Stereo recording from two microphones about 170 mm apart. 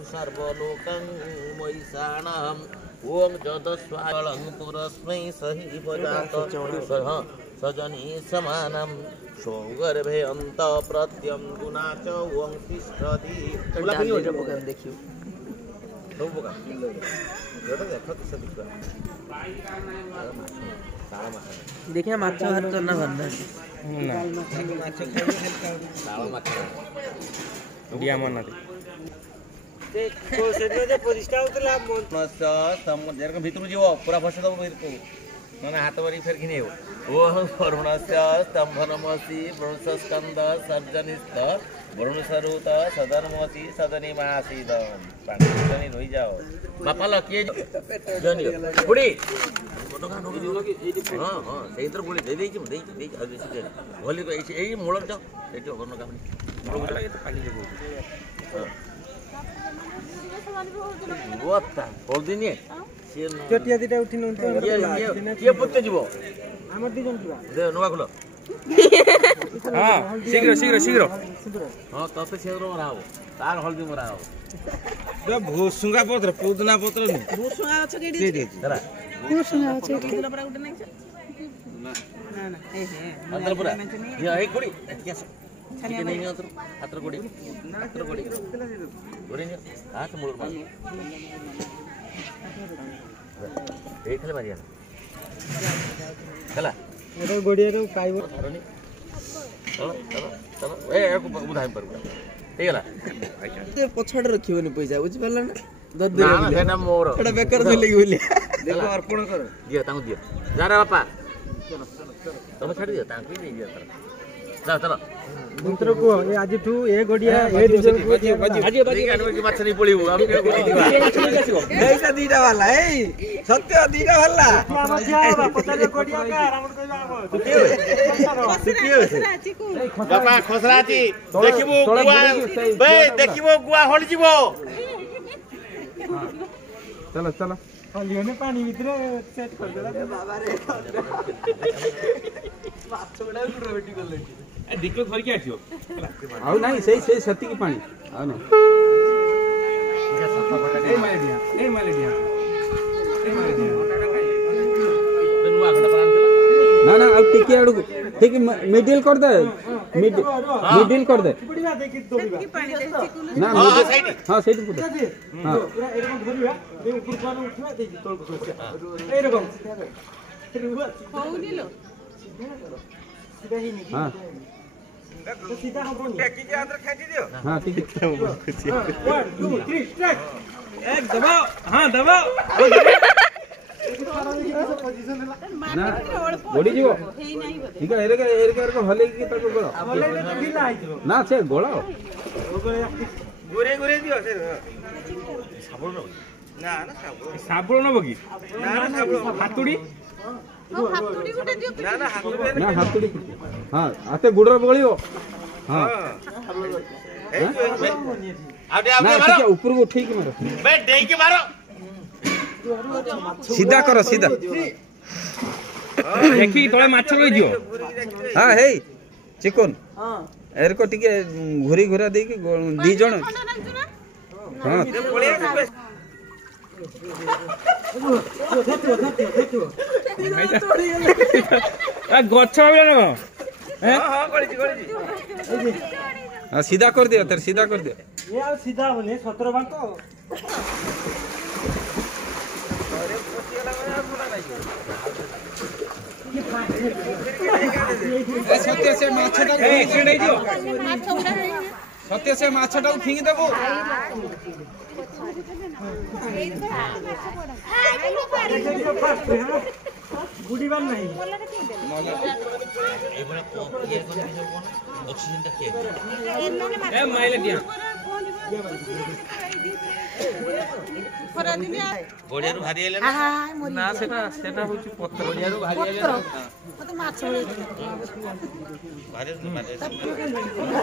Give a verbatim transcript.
सर्वलोकं मयिषाणां ओं चतस्वालं पुरस्मै सहि पदात सह सजनी समानं सौगर्भे अंत प्रत्यं गुणा च ओं तिष्ठति बगान देखियो सब बगान जोटा देखो किस दिखा सारा माछ देखिए माछ हाथ तो ना भरना ना माछ खाई सारा माछ डिया मारना ते को सेनो जे प्रतिष्ठा होतला मस्त समुद्र के भीतर जीव पूरा फसे दब भीतर को माने हाथ बारी फेर घिने हो ओ वरुणस्य स्तंभनमसि वरुणस्कंद सर्जनिस्त वरुणसरुत सदनमसि सदनी मासीद पानी रोई जाओ बापा लकिए जनी बुड़ी मोटका नो हां हां सेही तर बुड़ी दे देई दे दे भली को एई मूलर जो एटी ओगन का मूल गुटा के पानी जो हां वत्ता बोल दिनी चटिया दिटा उठिन तो ये ये पुत्ते जीवो हमर दी जन जीवा दे नवा खुलो हां शीघ्र शीघ्र शीघ्र हां तते शीघ्र मराओ तार हल्दी मराओ बे भूसुंगा पत्र पुदना पत्र नि भूसुंगा छ केडी दे जरा भूसुंगा छ केडी परा गुटे नै ना ना ना हे हे अंदर पूरा ये एक कोडी कैसे छानी नहीं अंदर हाथ कोडी हाथ कोडी कोडी नि हाथ मूल मार देख ले मारिया चला एतो गोडिया रो पाइबो धरनी चलो चलो चलो ए एको बुधाई पर ठीक है ते पछड़ रखियोनी पैसा बुझ परला ना दद दे ना सेना मोर एटा बेकर दे लगी बोली देखो अर्पण कर दियो तांको दियो जा रे बापा चलो चलो चलो तुम छाड़ी दियो तांको ही दियो चलो चलो मंत्र को ए आज ठू ए गोडिया ए दियो आज बाजी की माछ नहीं पळीबो हम के गोडी दिबा ऐसा दीटा वाला ए सत्य दीटा वाला पचास गोडिया का रावण कइबा बापा खसराती देखिबो गुआ बे देखिबो गुआ हल जीवो चलो चलो लियोने पानी भीतर सेट कर देला बाबा रे माछ बडा गुडा बेटी करले ए दिक्कत भर के आछियो आउ नाही सही सही सती की पानी आउ ना ए मालेडिया ए मालेडिया ए मालेडिया नुआ घटा प्रांत ना ना अब टिके आडू ठीक मिडिल कर दे मिडिल कर दे बढ़िया देखि दो की पानी दे ना हां साइड हां साइड पुट हां पूरा एरकम धरिया दे ऊपर पानी उठवा दे तोल को ए रकम होउनी लो सीधा ही नहीं हां तो सीधा हम बोल टेकी के अंदर खेची दियो हां ठीक है खुशी एक दो तीन स्ट्राइक एक दबाओ हां दबाओ ना गोडी जीवो हेई नाही बदे ठीक है एरका एरका एरका हले की तक करो हले तो ढीला आइ जीवो ना से गोळा गोरे गोरे दियो से साबुन ना ना साबुन साबुन न बगी ना ना साबुन हातुडी हातुडी गुटे दियो ना ना हातुडी ना हातुडी हां आते गुडर बगलियो हां ए आटे आटे मारो ऊपर को ठीक मारो बे डेई के मारो सीधा करो सीधा देखि तळे माछ रहि दियो हां हे चिकन हां एर को टिके घुरी घुरा दे के दी जण हां गछ ना हां हां गळी गळी हां सीधा कर दियो तेरे सीधा कर दियो ये आ सीधा बने सत्रह बांको अरे पोतिया लगा बोला नहीं ए सत्य से माछटा फिंगी दियो सत्य से माछटा फिंगी देबो गुडी बान नहीं ए बड़ा ये ऑक्सीजन तक के ए माइले दिया गोडिया रो भारी आले ना ना सेटा सेटा होची पत्थर गोडिया रो भारी आले मते माछ होले भारी भारी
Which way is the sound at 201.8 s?
20° left (ahead or behind).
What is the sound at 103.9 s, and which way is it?
Speech, 55° right (ahead or behind).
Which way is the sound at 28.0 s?
70° left (ahead or behind).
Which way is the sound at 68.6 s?
45° left (ahead or behind).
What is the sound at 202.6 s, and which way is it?
Speech, 40° right (ahead or behind).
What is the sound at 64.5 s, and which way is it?
A man's voice, 25° left (ahead or behind).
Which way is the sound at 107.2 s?
45° right (ahead or behind).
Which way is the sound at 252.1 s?
70° left (ahead or behind).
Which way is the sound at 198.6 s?
25° left (ahead or behind).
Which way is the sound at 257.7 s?
40° left (ahead or behind).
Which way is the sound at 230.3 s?
70° left (ahead or behind).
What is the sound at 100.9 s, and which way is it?
Speech, 10° right (ahead or behind).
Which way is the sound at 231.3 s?
90° left.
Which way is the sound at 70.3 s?
25° right (ahead or behind).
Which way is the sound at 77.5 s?
70° left (ahead or behind).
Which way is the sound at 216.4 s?
85° left.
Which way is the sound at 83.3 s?
Centre (ahead or behind).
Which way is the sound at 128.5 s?
90° left.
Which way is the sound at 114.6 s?
Centre (ahead or behind).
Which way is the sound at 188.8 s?
25° right (ahead or behind).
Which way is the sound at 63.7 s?
50° left (ahead or behind).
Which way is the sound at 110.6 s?
10° right (ahead or behind).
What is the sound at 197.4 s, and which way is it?
Speech, 55° left (ahead or behind).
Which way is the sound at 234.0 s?
25° left (ahead or behind).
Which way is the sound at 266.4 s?
35° left (ahead or behind).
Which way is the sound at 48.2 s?
15° left (ahead or behind).